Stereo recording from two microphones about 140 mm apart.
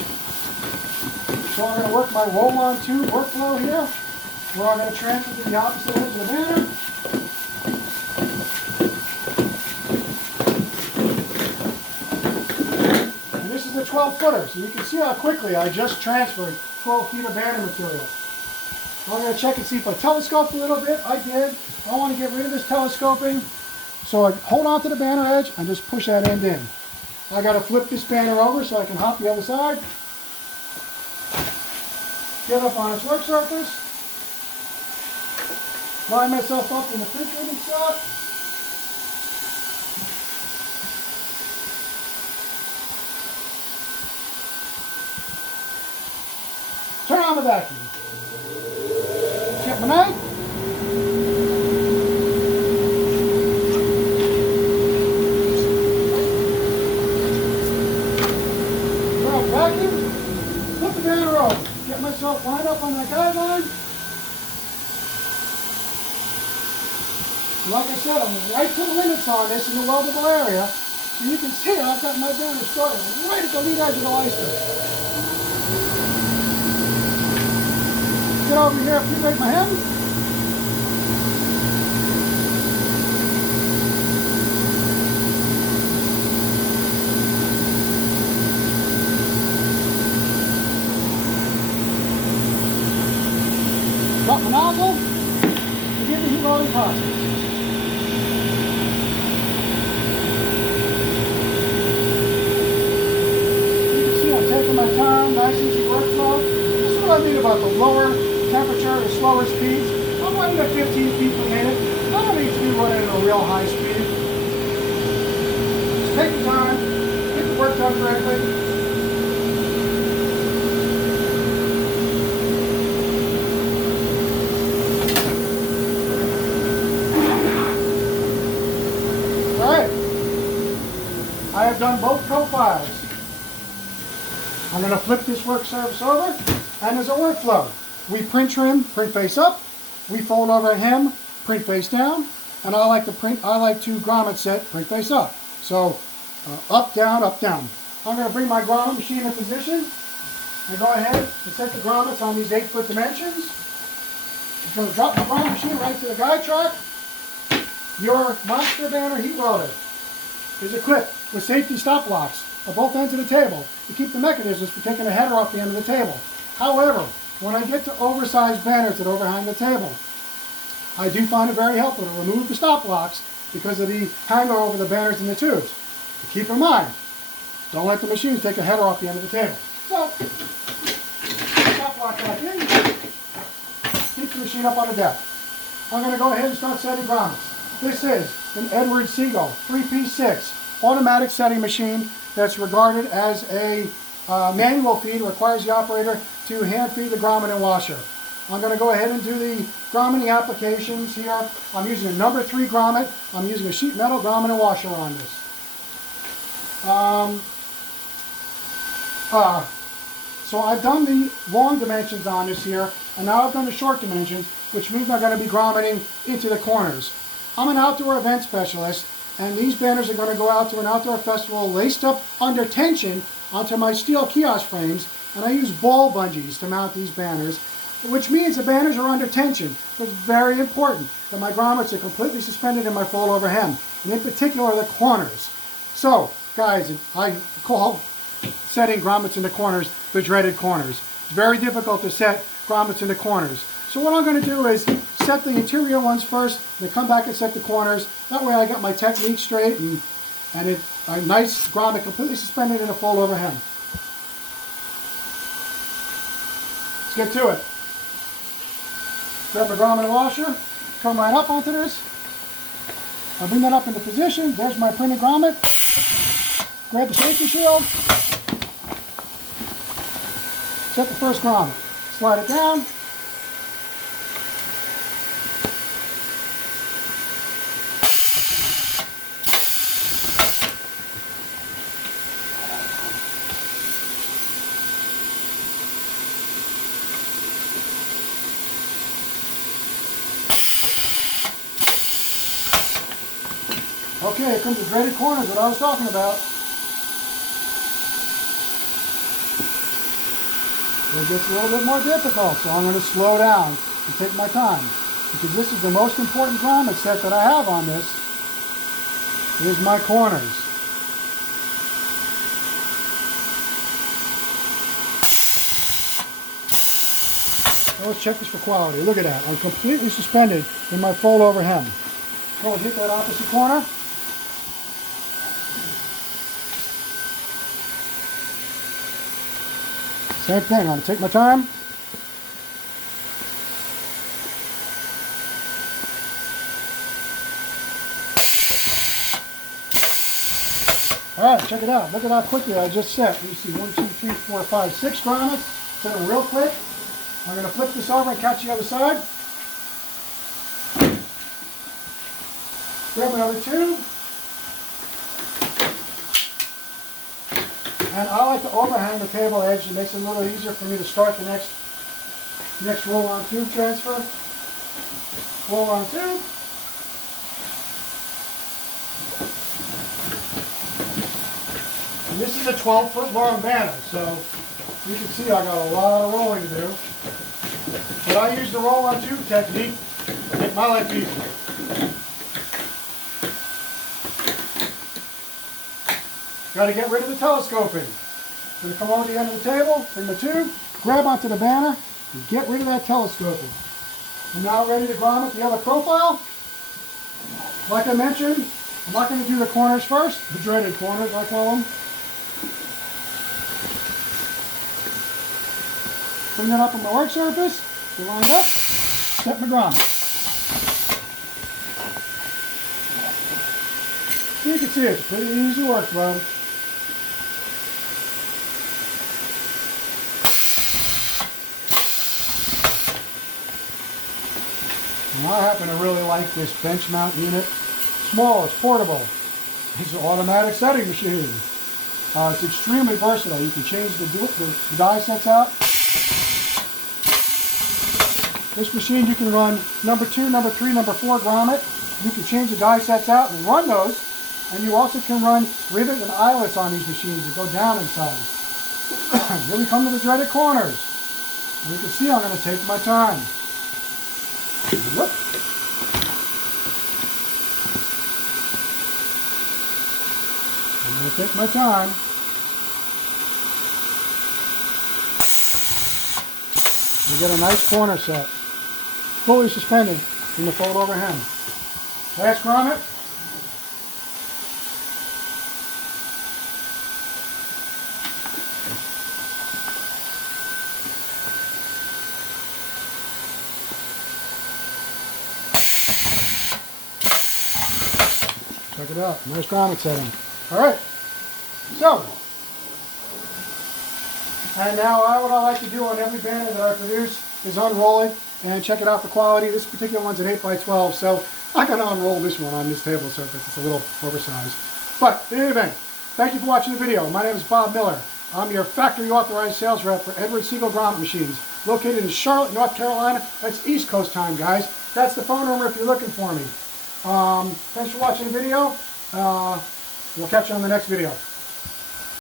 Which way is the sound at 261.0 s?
25° right (ahead or behind).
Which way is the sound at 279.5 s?
Centre (ahead or behind).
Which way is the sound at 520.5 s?
15° right (ahead or behind).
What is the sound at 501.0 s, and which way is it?
Speech, 5° right (ahead or behind).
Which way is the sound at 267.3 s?
15° left (ahead or behind).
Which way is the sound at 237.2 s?
35° left (ahead or behind).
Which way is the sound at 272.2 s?
25° right (ahead or behind).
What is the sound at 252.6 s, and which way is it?
Speech, 20° left (ahead or behind).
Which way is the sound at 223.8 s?
45° left (ahead or behind).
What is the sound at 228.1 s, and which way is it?
Speech, 25° left (ahead or behind).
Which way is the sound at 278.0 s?
Centre (ahead or behind).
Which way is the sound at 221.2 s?
35° left (ahead or behind).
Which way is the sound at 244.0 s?
10° left (ahead or behind).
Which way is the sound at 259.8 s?
15° right (ahead or behind).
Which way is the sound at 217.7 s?
35° left (ahead or behind).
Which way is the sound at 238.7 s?
10° left (ahead or behind).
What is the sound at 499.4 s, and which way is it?
Speech, 20° right (ahead or behind).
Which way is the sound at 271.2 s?
30° right (ahead or behind).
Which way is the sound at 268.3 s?
Centre (ahead or behind).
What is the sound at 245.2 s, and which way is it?
Speech, 30° left (ahead or behind).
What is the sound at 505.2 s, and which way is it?
Speech, 15° right (ahead or behind).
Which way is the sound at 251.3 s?
35° left (ahead or behind).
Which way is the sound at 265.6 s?
15° left (ahead or behind).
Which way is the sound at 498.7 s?
35° right (ahead or behind).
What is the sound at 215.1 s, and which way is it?
Speech, 15° left (ahead or behind).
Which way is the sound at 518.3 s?
10° right (ahead or behind).